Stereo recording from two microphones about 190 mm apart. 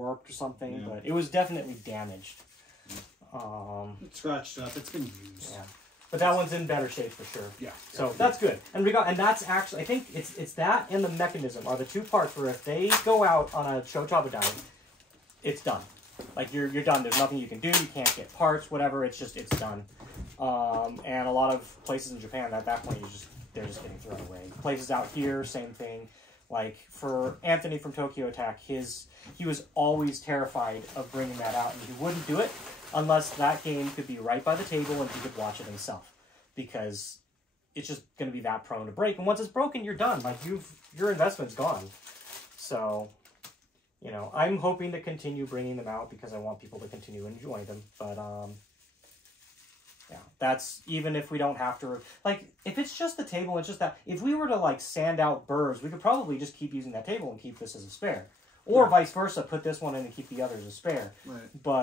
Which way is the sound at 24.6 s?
15° left (ahead or behind).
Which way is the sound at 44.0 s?
10° left (ahead or behind).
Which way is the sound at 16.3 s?
10° left (ahead or behind).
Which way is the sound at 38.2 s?
10° left (ahead or behind).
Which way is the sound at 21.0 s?
15° left (ahead or behind).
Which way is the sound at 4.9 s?
Centre (ahead or behind).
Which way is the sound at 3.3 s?
15° left (ahead or behind).